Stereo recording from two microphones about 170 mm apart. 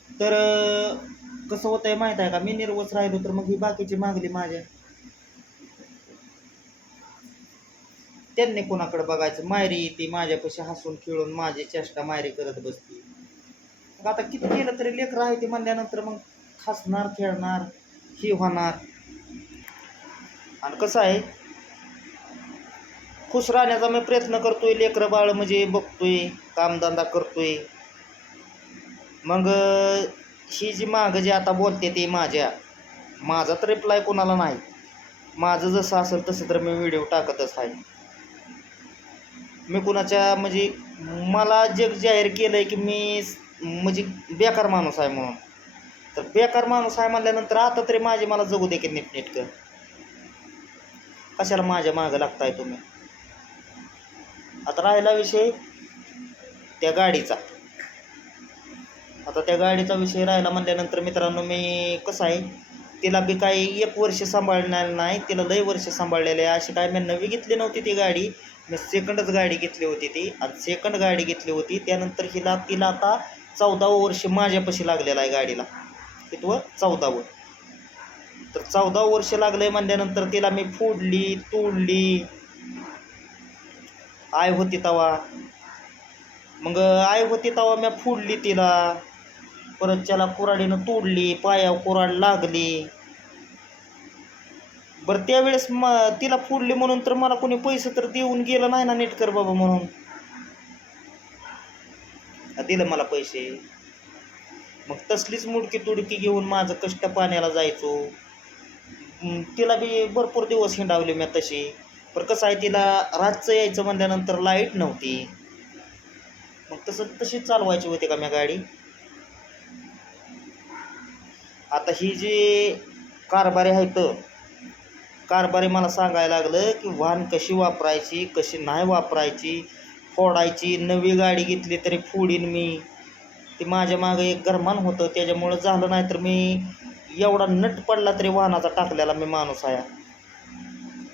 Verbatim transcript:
तर अ, कसं होतंय माहीत आहे का, मी निर्वस राहिलो तर मग ही बाकीची मागली माझ्या, त्यांनी कोणाकडे बघायचं, मायरी येते माझ्यापाशी हसून खेळून माझी चेष्टा मायरी करत बसते. मग आता किती केलं तरी लेकरं आहे ते म्हणल्यानंतर मग हसणार खेळणार ही होणार. आणि कसं आहे, खुश राहण्याचा मी प्रयत्न करतोय, लेकरं बाळ म्हणजे बघतोय, कामधंदा करतोय. मग ही जी मागं जे आता बोलते ते माझ्या, माझा तर रिप्लाय कोणाला नाही, माझं जसं असेल तसं तर मी व्हिडिओ टाकतच आहे. मी कुणाच्या म्हणजे मला जग जाहीर केलं आहे की मी म्हणजे बेकार माणूस आहे म्हणून. तर बेकार माणूस आहे म्हणल्यानंतर आता तरी माझे मला जगू दे की नीटनेटकं. कशाला माझ्या मागं लागताय तुम्ही. आता राहिला विषय त्या गाडीचा. आता त्या गाडीचा विषय राहिला म्हणल्यानंतर मित्रांनो, मी कसं आहे, तिला बी काही एक वर्ष सांभाळणार नाही, तिला लय वर्ष सांभाळलेले आहे. अशी काय मी नवी घेतली नव्हती ती गाडी, मी सेकंडच गाडी घेतली होती ती. आणि सेकंड गाडी घेतली होती त्यानंतर हिला तिला आता चौदावं वर्ष माझ्यापाशी लागलेलं आहे गाडीला. कितवं? चौदावं. तर चौदावं वर्ष लागलं आहे म्हणल्यानंतर तिला मी फोडली तोडली. आय होती तवा, मग आय होती तवा मी फोडली तिला, परत त्याला कुऱ्हाडीनं तोडली, पायावर कुऱ्हाड लागली. बरं त्यावेळेस म तिला फोडली म्हणून तर मला कोणी पैसे तर देऊन गेलं नाही ना नीट कर बाबा म्हणून. दिलं मला पैसे. मग तसलीच मुडकी तुडकी घेऊन माझं कष्ट पाण्याला जायचो. तिला बी भरपूर दिवस हिंडावले मी तशी. पण कसं आहे, तिला रातचं यायचं म्हणल्यानंतर लाईट नव्हती, मग तसं तशीच चालवायची होती का मी गाडी. आता ही जी कारभारी आहे तर कारभारी मला सांगायला लागलं की वाहन कशी वापरायची कशी नाही वापरायची, फोडायची. नवी गाडी घेतली तरी फोडीन मी. ती माझ्या मागं एक गरमान होतं त्याच्यामुळं झालं, नाही तर मी एवढा नट पडला तरी वाहनाचा टाकलेला मी माणूस आहे.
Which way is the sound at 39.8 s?
Centre (ahead or behind).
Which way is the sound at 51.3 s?
Centre (ahead or behind).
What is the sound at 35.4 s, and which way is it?
Speech, centre (ahead or behind).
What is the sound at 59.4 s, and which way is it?
Speech, 5° left (ahead or behind).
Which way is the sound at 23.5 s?
Centre (ahead or behind).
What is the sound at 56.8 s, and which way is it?
Speech, centre (ahead or behind).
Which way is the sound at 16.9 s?
5° right (ahead or behind).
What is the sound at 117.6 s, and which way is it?
A man's voice, 5° left (ahead or behind).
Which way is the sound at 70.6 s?
Centre (ahead or behind).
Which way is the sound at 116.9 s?
5° left (ahead or behind).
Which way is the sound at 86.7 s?
Centre (ahead or behind).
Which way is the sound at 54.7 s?
5° left (ahead or behind).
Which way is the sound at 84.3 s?
Centre (ahead or behind).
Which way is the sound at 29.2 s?
Centre (ahead or behind).